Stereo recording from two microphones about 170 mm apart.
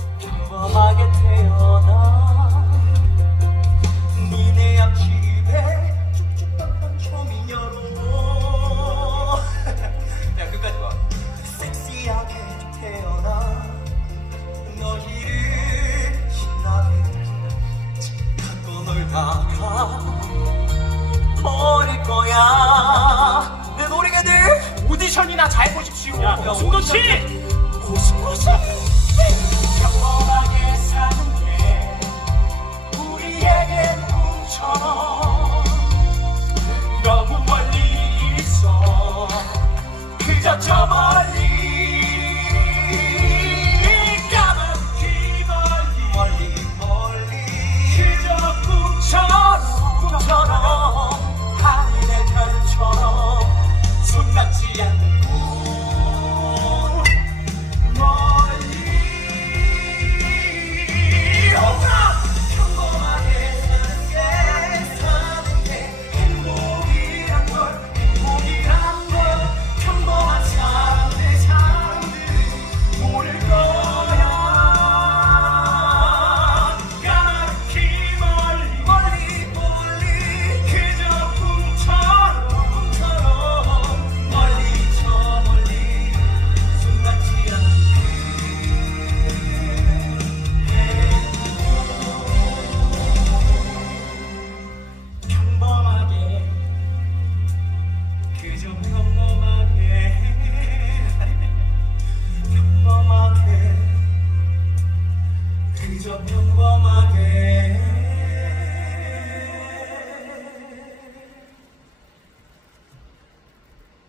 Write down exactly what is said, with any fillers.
평범하게 태어나 니네 앞집에 쭉쭉빵빵 초미녀로 야 끝까지 봐. 섹시하게 태어나 너희를 신나게 갖고 놀다가 버릴 거야. 내 노랭이들 오디션이나 잘 보십시오. 야, 승도씨 보신 거지? 평범하게 사는 게 우리에겐 꿈처럼 너무 멀리 있어. 그저 저 멀리 까맣기 멀리 멀리 멀리 그저 꿈처럼 꿈처럼 하늘의 별처럼 손 닿지 않는 곳 멀리 오라. 평범하게 사는 게 사는 게 행복이란 걸 행복이란 걸 평범한 사람들 사람들 모를 거야. 까맣기 멀리 멀리 멀리 그저 꿈처럼 꿈처럼 멀리 저 멀리 손 닿지 않는 평범하게 그저 평범하게 평범하게 그저 평범하게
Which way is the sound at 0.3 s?
35° left (ahead or behind).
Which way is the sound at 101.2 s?
45° left (ahead or behind).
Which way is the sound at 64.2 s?
45° left (ahead or behind).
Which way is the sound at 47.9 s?
45° left (ahead or behind).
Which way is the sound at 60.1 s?
40° left (ahead or behind).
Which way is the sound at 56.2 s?
40° left (ahead or behind).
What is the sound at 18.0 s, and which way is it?
Music, 45° left (ahead or behind).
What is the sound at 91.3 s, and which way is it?
Music, 45° left (ahead or behind).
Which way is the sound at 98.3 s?
45° left (ahead or behind).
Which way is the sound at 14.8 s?
45° left (ahead or behind).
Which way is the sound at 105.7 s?
40° left (ahead or behind).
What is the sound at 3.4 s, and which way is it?
Music, 35° left (ahead or behind).